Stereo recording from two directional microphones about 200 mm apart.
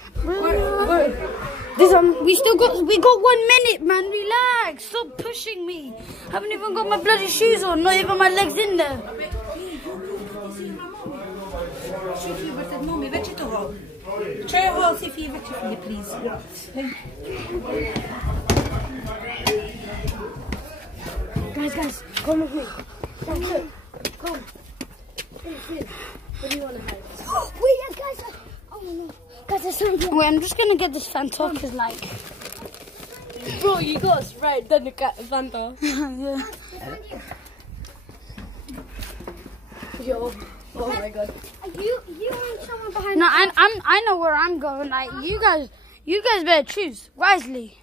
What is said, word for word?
This one, we still got, we got one minute, man. Relax. Stop pushing me. I haven't even got my bloody shoes on. Not even my legs in there. Mommy, vegetable. Try a hole, see if you vegetable, please. Guys, guys, come with me. Guys, look. Come. What do you want to have? Wait, yeah, guys. Oh no. Guys, there's something here. Wait, I'm just gonna get this Fanta because, like. Bro, you got us right, done the Fanta. Yeah. Yo. Oh my god. You you want someone behind? No, I I'm I know where I'm going. Like you guys, you guys better choose wisely.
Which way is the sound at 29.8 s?
40° left (ahead or behind).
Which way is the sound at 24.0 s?
50° right (ahead or behind).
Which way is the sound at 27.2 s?
10° right (ahead or behind).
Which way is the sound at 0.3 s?
15° left (ahead or behind).